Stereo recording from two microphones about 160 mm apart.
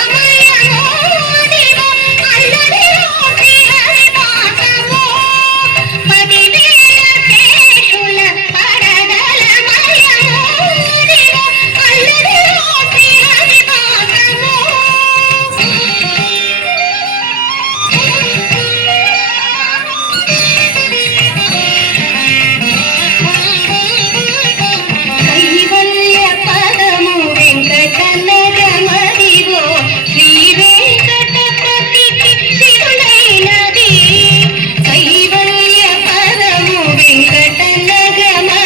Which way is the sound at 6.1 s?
65° left (ahead or behind).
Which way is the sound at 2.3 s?
65° left (ahead or behind).